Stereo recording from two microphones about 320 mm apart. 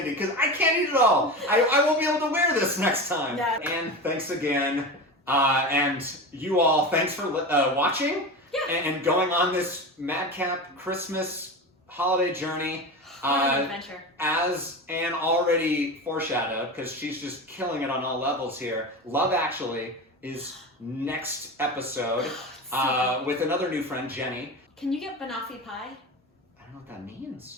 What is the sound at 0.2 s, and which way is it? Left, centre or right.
Speech, centre.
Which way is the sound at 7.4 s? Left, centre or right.
Centre.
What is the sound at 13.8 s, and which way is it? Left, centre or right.
A woman's voice, centre.